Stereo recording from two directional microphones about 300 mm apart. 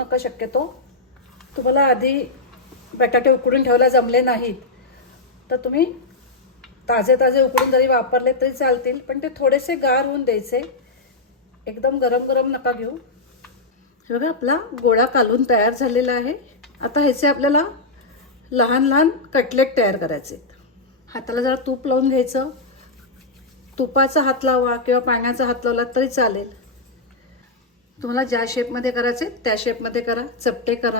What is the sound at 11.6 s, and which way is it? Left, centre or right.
Speech, left.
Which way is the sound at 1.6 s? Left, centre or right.
Left.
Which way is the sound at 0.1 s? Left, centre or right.
Left.